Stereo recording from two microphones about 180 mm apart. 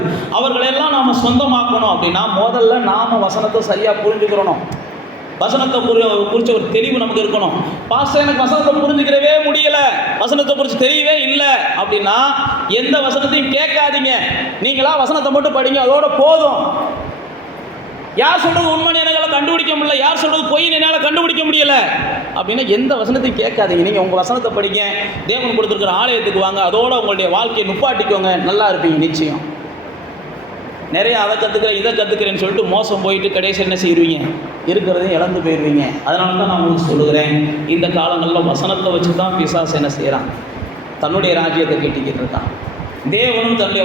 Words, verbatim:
அவர்களெல்லாம் நாம் சொந்தமாக்கணும் அப்படின்னா முதல்ல நாம் வசனத்தை சரியாக புரிஞ்சுக்கிறணும். வசனத்தை புரி குறித்த ஒரு தெளிவு நமக்கு இருக்கணும். பாஸ்டர் எனக்கு வசனத்தை புரிஞ்சுக்கிறவே முடியலை, வசனத்தை குறித்து தெரியவே இல்லை அப்படின்னா எந்த வசனத்தையும் கேட்காதீங்க. நீங்களா வசனத்தை மட்டும் படிங்க, அதோட போதும். யார் சொல்கிறது உண்மை என்னால் கண்டுபிடிக்க முடியல, யார் சொல்கிறது பொய் என்னால் கண்டுபிடிக்க முடியலை அப்படின்னா எந்த வசனத்தையும் கேட்காதீங்க. நீங்கள் உங்கள் வசனத்தை படிங்க, தேவன் கொடுத்துருக்கிற ஆலயத்துக்கு வாங்க, அதோட உங்களுடைய வாழ்க்கையை நுப்பாட்டிக்கோங்க, நல்லா இருப்பீங்க நிச்சயம். நிறைய அதை கற்றுக்கிறேன் இதை கற்றுக்கிறேன்னு சொல்லிட்டு மோசம் போயிட்டு கடைசி என்ன செய்வீங்க, இருக்கிறதையும் இழந்து போயிடுவீங்க. அதனால தான் நான் உங்களுக்கு சொல்லுகிறேன், இந்த காலங்களில் வசனத்தை வச்சு தான் பிசாசு என்ன செய்கிறான், தன்னுடைய ராஜ்யத்தை கட்டிக்கிட்டு இருக்கான். தேவனும் தன்னுடைய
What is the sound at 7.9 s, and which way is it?
A man's voice, 30° right (ahead or behind).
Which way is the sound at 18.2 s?
15° right (ahead or behind).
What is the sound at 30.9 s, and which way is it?
Speech, 15° right (ahead or behind).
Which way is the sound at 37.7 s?
25° right (ahead or behind).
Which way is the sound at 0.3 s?
30° right (ahead or behind).